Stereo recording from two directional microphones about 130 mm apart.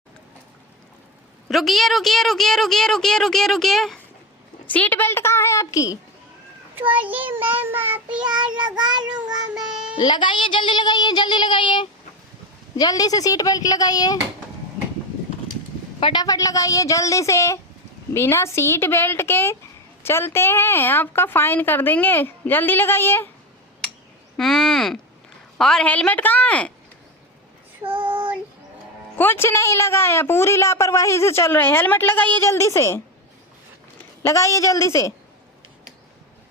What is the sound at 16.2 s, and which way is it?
Speech, 25° left (ahead or behind).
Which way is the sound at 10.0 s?
35° left (ahead or behind).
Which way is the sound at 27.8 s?
45° right (ahead or behind).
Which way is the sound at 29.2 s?
15° left (ahead or behind).